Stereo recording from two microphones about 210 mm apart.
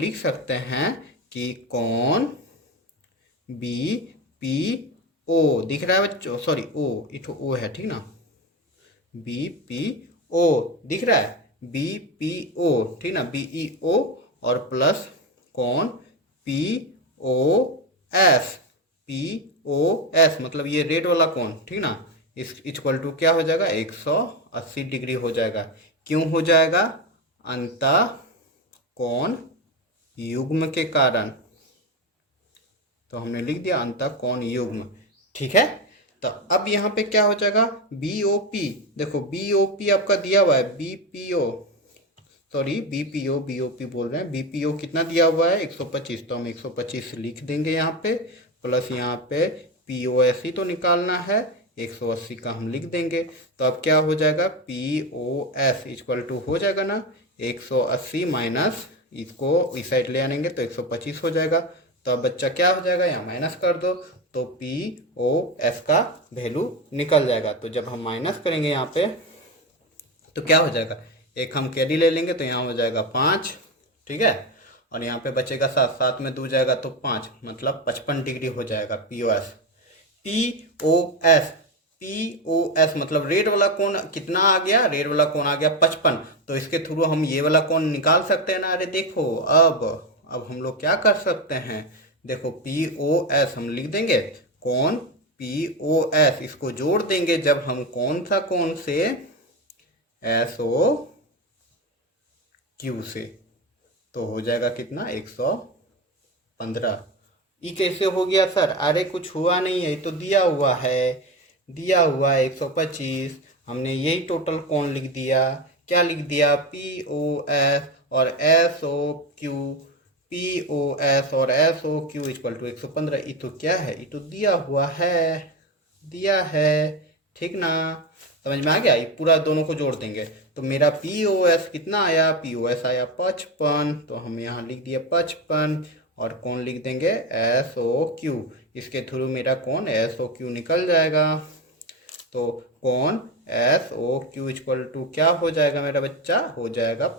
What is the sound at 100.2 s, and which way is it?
Speech, 45° left (ahead or behind).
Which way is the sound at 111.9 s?
35° left (ahead or behind).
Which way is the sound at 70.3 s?
50° left (ahead or behind).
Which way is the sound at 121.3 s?
40° left (ahead or behind).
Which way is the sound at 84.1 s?
40° left (ahead or behind).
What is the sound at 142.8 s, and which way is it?
Speech, 50° left (ahead or behind).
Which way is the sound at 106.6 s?
45° left (ahead or behind).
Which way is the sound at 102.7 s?
45° left (ahead or behind).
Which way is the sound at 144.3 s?
50° left (ahead or behind).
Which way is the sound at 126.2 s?
40° left (ahead or behind).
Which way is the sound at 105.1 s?
45° left (ahead or behind).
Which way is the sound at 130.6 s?
40° left (ahead or behind).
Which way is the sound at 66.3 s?
30° left (ahead or behind).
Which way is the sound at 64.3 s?
45° left (ahead or behind).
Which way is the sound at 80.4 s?
35° left (ahead or behind).